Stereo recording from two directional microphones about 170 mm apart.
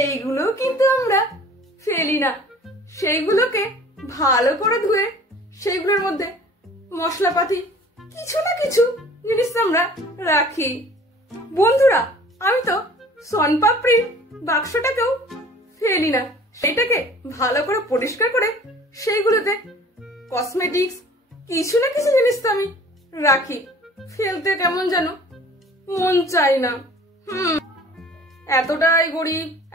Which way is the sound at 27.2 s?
20° left (ahead or behind).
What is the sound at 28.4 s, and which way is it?
A woman's voice, 15° left (ahead or behind).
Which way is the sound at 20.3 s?
20° left (ahead or behind).